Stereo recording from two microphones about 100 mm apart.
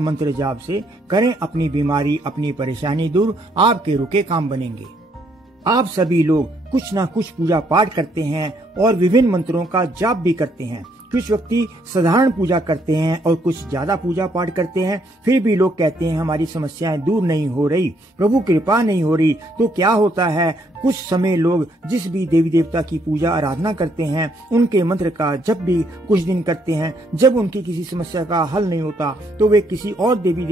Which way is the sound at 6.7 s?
30° right (ahead or behind).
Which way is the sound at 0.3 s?
35° right (ahead or behind).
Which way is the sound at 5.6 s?
40° right (ahead or behind).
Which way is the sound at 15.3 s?
35° right (ahead or behind).